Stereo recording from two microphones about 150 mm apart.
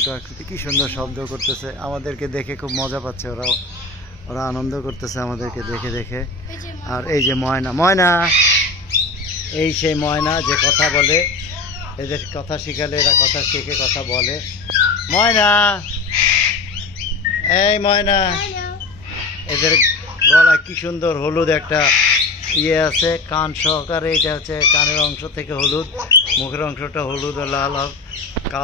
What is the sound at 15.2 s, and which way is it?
Speech, 20° left (ahead or behind).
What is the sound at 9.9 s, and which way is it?
Speech, 25° left (ahead or behind).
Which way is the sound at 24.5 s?
30° left (ahead or behind).